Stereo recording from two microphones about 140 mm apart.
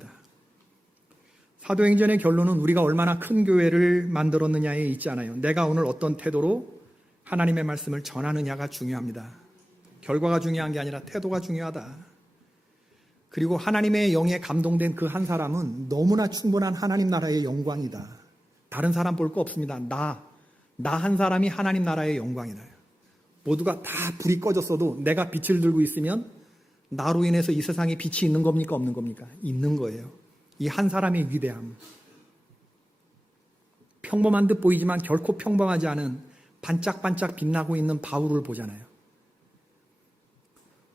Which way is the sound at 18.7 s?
10° right (ahead or behind).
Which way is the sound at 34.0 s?
10° right (ahead or behind).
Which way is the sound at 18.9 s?
5° left (ahead or behind).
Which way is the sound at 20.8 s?
5° left (ahead or behind).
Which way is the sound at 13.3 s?
Centre (ahead or behind).